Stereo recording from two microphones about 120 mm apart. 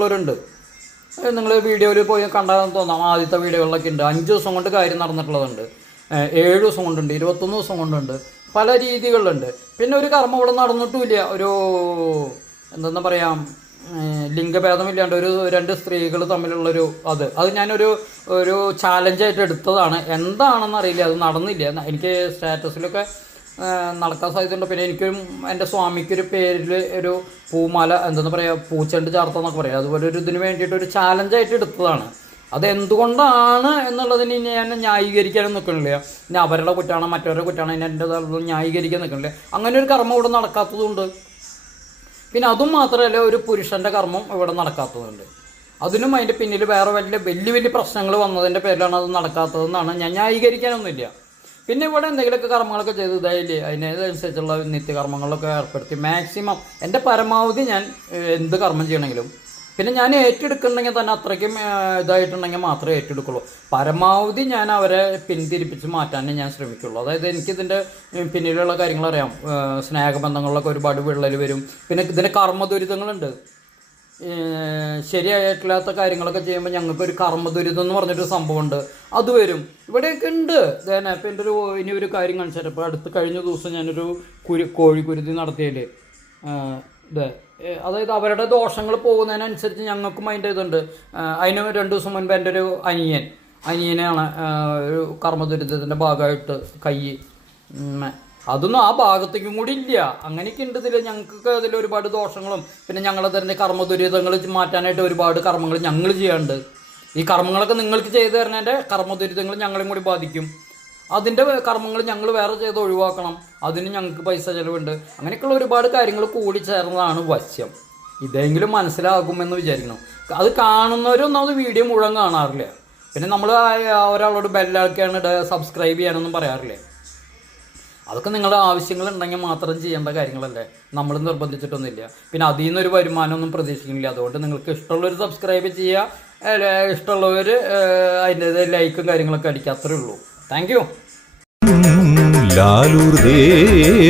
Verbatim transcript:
ഉണ്ട്. നിങ്ങൾ വീഡിയോയിൽ പോയി കണ്ടാന്ന് തോന്നാം, ആദ്യത്തെ വീഡിയോകളിലൊക്കെ ഉണ്ട്. അഞ്ച് ദിവസം കൊണ്ട് കാര്യം നടന്നിട്ടുള്ളതുണ്ട്, ഏഴ് ദിവസം കൊണ്ടുണ്ട്, ഇരുപത്തൊന്ന് ദിവസം കൊണ്ടുണ്ട്, പല രീതികളിലുണ്ട്. പിന്നെ ഒരു കർമ്മം ഇവിടെ നടന്നിട്ടുമില്ല. ഒരു എന്താ പറയാം, ലിംഗഭേദമില്ലാണ്ട് ഒരു രണ്ട് സ്ത്രീകൾ തമ്മിലുള്ളൊരു അത് അത് ഞാനൊരു ഒരു ചാലഞ്ചായിട്ട് എടുത്തതാണ്. എന്താണെന്ന് അറിയില്ല, അത് നടന്നില്ല. എനിക്ക് സ്റ്റാറ്റസിലൊക്കെ നടക്കാൻ സാധ്യതയുണ്ട്. പിന്നെ എനിക്കൊരു എൻ്റെ സ്വാമിക്കൊരു പേരിൽ ഒരു പൂമാല എന്താ പറയുക, പൂച്ചെണ്ട് ചാർത്താന്നൊക്കെ പറയാം, അതുപോലെ ഒരു ഇതിന് വേണ്ടിയിട്ട് ഒരു ചാലഞ്ചായിട്ട് എടുത്തതാണ്. അതെന്തുകൊണ്ടാണ് എന്നുള്ളതിന് ഞാൻ ന്യായീകരിക്കാനും നിൽക്കണില്ല. ഇനി അവരുടെ കുറ്റാണോ മറ്റവരുടെ കുറ്റാണോ ഇനി എൻ്റെ ന്യായീകരിക്കാൻ നിൽക്കണില്ല. അങ്ങനെ ഒരു കർമ്മം ഇവിടെ നടക്കാത്തതുകൊണ്ട്. പിന്നെ അതും മാത്രമല്ല, ഒരു പുരുഷൻ്റെ കർമ്മം ഇവിടെ നടക്കാത്തതുണ്ട്. അതിനും അതിൻ്റെ പിന്നിൽ വേറെ വലിയ വലിയ വലിയ പ്രശ്നങ്ങൾ വന്നതിൻ്റെ പേരിലാണ് അത് നടക്കാത്തതെന്നാണ്. ഞാൻ ന്യായീകരിക്കാനൊന്നുമില്ല. പിന്നെ ഇവിടെ എന്തെങ്കിലുമൊക്കെ കർമ്മങ്ങളൊക്കെ ചെയ്ത് ഇതായില്ലേ, അതിനനുസരിച്ചുള്ള നിത്യകർമ്മങ്ങളിലൊക്കെ ഏർപ്പെടുത്തി മാക്സിമം എൻ്റെ പരമാവധി ഞാൻ എന്ത് കർമ്മം ചെയ്യണമെങ്കിലും, പിന്നെ ഞാൻ ഏറ്റെടുക്കുന്നുണ്ടെങ്കിൽ തന്നെ അത്രയ്ക്കും ഇതായിട്ടുണ്ടെങ്കിൽ മാത്രമേ ഏറ്റെടുക്കുള്ളൂ. പരമാവധി ഞാൻ അവരെ പിന്തിരിപ്പിച്ച് മാറ്റാനേ ഞാൻ ശ്രമിക്കുള്ളൂ. അതായത് എനിക്കിതിൻ്റെ പിന്നിലുള്ള കാര്യങ്ങളറിയാം. സ്നേഹബന്ധങ്ങളിലൊക്കെ ഒരുപാട് വിള്ളൽ വരും. പിന്നെ ഇതിൻ്റെ കർമ്മദുരിതങ്ങളുണ്ട്. ശരിയായിട്ടില്ലാത്ത കാര്യങ്ങളൊക്കെ ചെയ്യുമ്പോൾ ഞങ്ങൾക്കൊരു കർമ്മദുരിതം എന്ന് പറഞ്ഞൊരു സംഭവമുണ്ട്, അത് വരും. ഇവിടെയൊക്കെ ഉണ്ട്. ഞാൻ ഇപ്പം എൻ്റെ ഒരു ഇനി ഒരു കാര്യം കാണിച്ചാൽ, ഇപ്പോൾ അടുത്ത് കഴിഞ്ഞ ദിവസം ഞാനൊരു കുരു കോഴിക്കുരുതി നടത്തിയതിൽ ഇത് അതായത് അവരുടെ ദോഷങ്ങൾ പോകുന്നതിനനുസരിച്ച് ഞങ്ങൾക്കും അതിൻ്റെ ഇതുണ്ട്. അതിന് രണ്ട് ദിവസം മുൻപ് എൻ്റെ ഒരു അനിയൻ അനിയനാണ് ഒരു കർമ്മദുരിതത്തിൻ്റെ ഭാഗമായിട്ട് കൈ, അതൊന്നും ആ ഭാഗത്തേക്കും കൂടി ഇല്ല. അങ്ങനെയൊക്കെ ഉണ്ട് ഇതിൽ. ഞങ്ങൾക്കൊക്കെ അതിൽ ഒരുപാട് ദോഷങ്ങളും പിന്നെ ഞങ്ങളെ തന്നെ കർമ്മദുരിതങ്ങൾ മാറ്റാനായിട്ട് ഒരുപാട് കർമ്മങ്ങൾ ഞങ്ങൾ ചെയ്യാറുണ്ട്. ഈ കർമ്മങ്ങളൊക്കെ നിങ്ങൾക്ക് ചെയ്തു തരുന്നതിൻ്റെ കർമ്മദുരിതങ്ങൾ ഞങ്ങളെയും കൂടി ബാധിക്കും. അതിൻ്റെ കർമ്മങ്ങൾ ഞങ്ങൾ വേറെ ചെയ്ത് ഒഴിവാക്കണം, അതിന് ഞങ്ങൾക്ക് പൈസ ചിലവുണ്ട്. അങ്ങനെയൊക്കെയുള്ള ഒരുപാട് കാര്യങ്ങൾ കൂടി ചേർന്നതാണ് വശ്യം. ഇതെങ്കിലും മനസ്സിലാകുമെന്ന് വിചാരിക്കണം. അത് കാണുന്നവരൊന്നും അത് വീഡിയോ മുഴുവൻ കാണാറില്ല. പിന്നെ നമ്മൾ ഒരാളോട് ബെല്ലൊക്കെയാണ് സബ്സ്ക്രൈബ് ചെയ്യാനൊന്നും പറയാറില്ല. അതൊക്കെ നിങ്ങളുടെ ആവശ്യങ്ങളുണ്ടെങ്കിൽ മാത്രം ചെയ്യേണ്ട കാര്യങ്ങളല്ലേ, നമ്മൾ നിർബന്ധിച്ചിട്ടൊന്നുമില്ല. പിന്നെ അതിൽ നിന്നൊരു വരുമാനമൊന്നും പ്രതീക്ഷിക്കുന്നില്ല. അതുകൊണ്ട് നിങ്ങൾക്ക് ഇഷ്ടമുള്ളവർ സബ്സ്ക്രൈബ് ചെയ്യുക, ഇഷ്ടമുള്ളവർ അതിൻ്റെ ലൈക്കും കാര്യങ്ങളൊക്കെ അടിക്കുക, അത്രേ ഉള്ളൂ. Thank you.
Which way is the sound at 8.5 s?
20° left (ahead or behind).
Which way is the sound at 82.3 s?
45° left (ahead or behind).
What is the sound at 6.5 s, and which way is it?
A man's voice, 20° left (ahead or behind).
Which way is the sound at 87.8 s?
15° left (ahead or behind).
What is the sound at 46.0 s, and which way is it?
A man's voice, 20° left (ahead or behind).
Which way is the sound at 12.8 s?
20° left (ahead or behind).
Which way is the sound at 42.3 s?
20° left (ahead or behind).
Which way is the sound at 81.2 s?
35° left (ahead or behind).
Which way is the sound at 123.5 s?
20° left (ahead or behind).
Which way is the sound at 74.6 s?
45° right (ahead or behind).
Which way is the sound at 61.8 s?
20° left (ahead or behind).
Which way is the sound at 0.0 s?
20° left (ahead or behind).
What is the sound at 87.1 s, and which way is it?
Speech, 65° left (ahead or behind).